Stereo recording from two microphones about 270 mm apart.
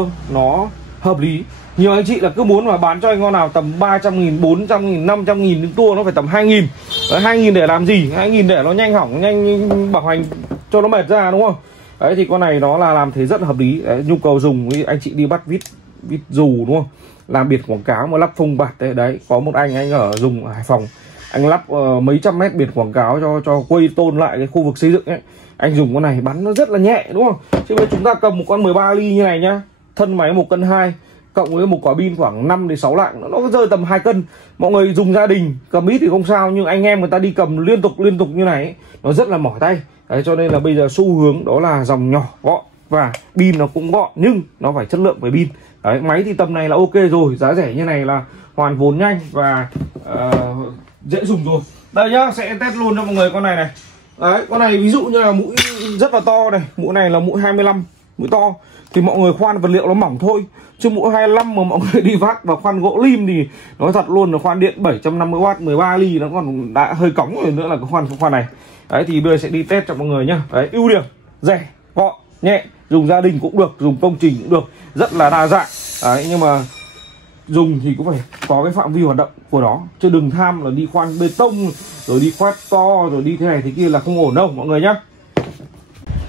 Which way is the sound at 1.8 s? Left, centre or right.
Centre.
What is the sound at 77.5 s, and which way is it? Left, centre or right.
Speech, right.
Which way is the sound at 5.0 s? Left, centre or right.
Centre.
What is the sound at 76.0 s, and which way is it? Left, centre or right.
Speech, centre.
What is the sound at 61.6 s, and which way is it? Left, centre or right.
Speech, right.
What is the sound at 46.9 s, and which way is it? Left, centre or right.
Speech, centre.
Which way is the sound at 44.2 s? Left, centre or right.
Centre.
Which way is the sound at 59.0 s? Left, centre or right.
Centre.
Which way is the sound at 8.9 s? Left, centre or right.
Centre.